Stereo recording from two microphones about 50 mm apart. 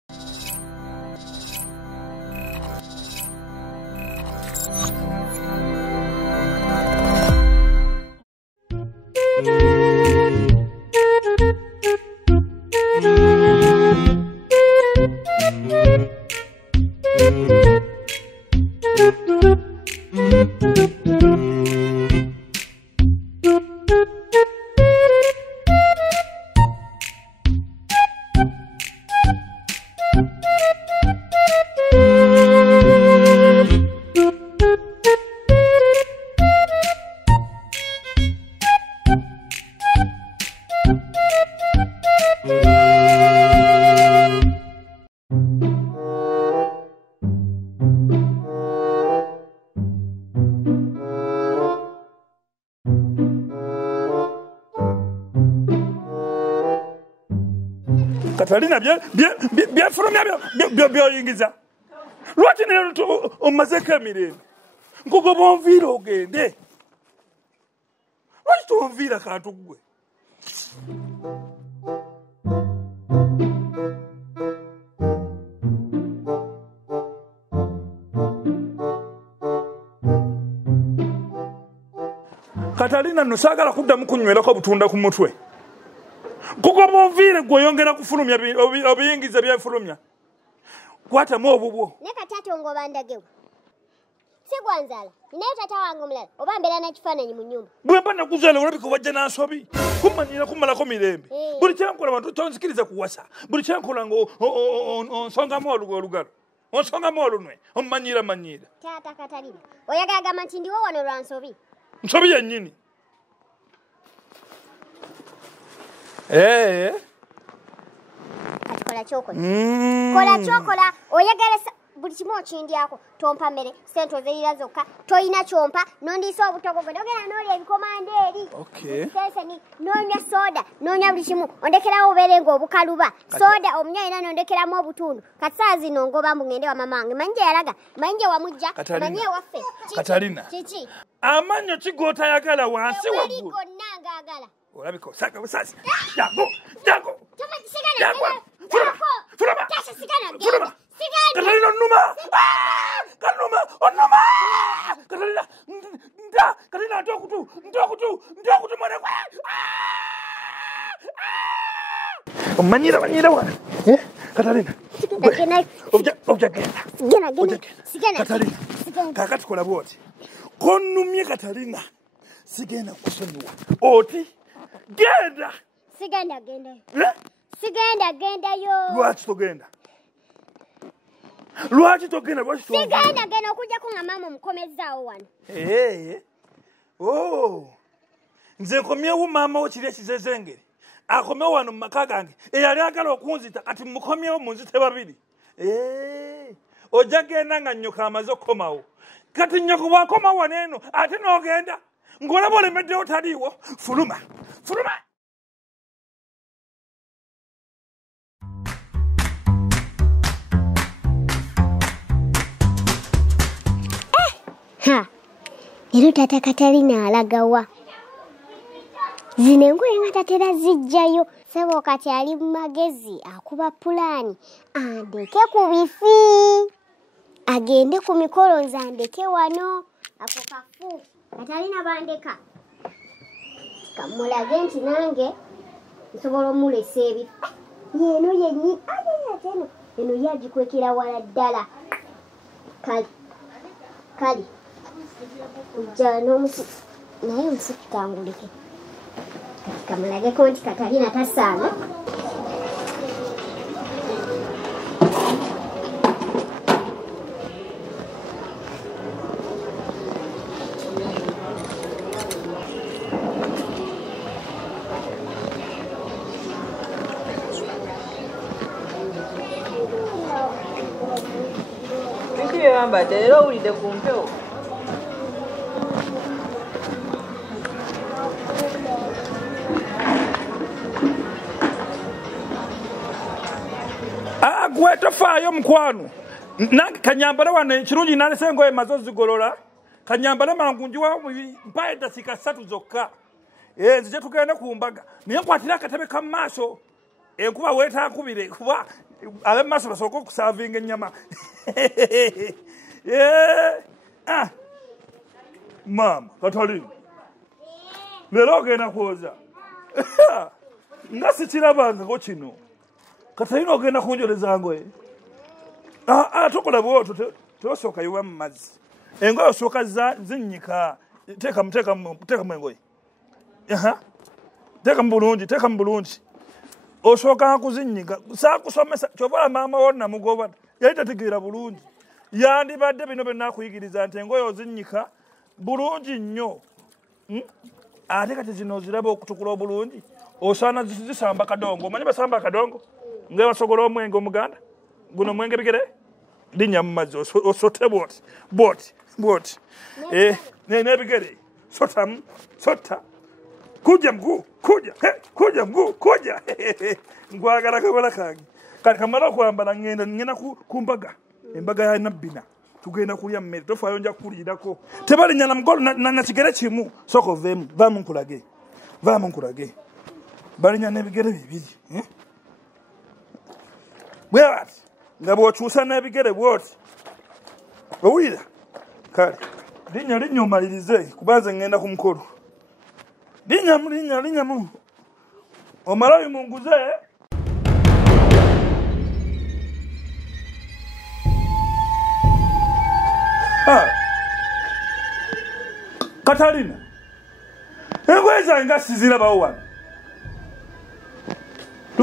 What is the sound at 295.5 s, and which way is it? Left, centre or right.
A man's voice, left.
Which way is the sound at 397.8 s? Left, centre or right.
Left.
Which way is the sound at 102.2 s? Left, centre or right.
Centre.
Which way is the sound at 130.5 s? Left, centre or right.
Centre.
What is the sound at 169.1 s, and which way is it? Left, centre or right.
Speech, right.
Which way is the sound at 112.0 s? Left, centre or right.
Right.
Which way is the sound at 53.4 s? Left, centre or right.
Centre.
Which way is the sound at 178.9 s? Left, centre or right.
Right.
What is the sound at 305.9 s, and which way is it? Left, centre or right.
A man's voice, left.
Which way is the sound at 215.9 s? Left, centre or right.
Centre.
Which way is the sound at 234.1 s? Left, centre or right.
Centre.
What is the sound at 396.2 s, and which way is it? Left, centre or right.
Speech, left.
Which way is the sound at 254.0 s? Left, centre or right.
Centre.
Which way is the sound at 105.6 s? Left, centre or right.
Right.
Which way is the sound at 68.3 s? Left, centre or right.
Right.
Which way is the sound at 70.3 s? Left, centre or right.
Right.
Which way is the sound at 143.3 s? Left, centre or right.
Centre.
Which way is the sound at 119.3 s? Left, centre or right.
Right.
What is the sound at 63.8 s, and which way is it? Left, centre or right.
A man's voice, right.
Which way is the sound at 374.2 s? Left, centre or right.
Left.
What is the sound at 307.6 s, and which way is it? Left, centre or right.
Goat, left.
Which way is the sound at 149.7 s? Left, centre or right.
Centre.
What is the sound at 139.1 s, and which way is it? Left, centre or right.
A child's voice, centre.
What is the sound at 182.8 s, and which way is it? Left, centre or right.
A child's voice, left.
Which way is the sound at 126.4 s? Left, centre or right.
Right.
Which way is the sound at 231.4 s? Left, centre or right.
Right.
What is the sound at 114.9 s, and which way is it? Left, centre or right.
Run, left.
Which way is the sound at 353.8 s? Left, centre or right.
Left.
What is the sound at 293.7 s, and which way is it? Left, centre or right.
A man's voice, left.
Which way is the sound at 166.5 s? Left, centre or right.
Right.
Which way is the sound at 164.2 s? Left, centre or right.
Centre.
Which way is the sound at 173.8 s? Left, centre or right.
Right.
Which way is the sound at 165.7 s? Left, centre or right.
Centre.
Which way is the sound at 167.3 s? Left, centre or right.
Centre.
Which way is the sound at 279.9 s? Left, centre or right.
Left.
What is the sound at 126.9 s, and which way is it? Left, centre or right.
A child's voice, right.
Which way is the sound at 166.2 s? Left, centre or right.
Right.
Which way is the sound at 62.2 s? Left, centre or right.
Right.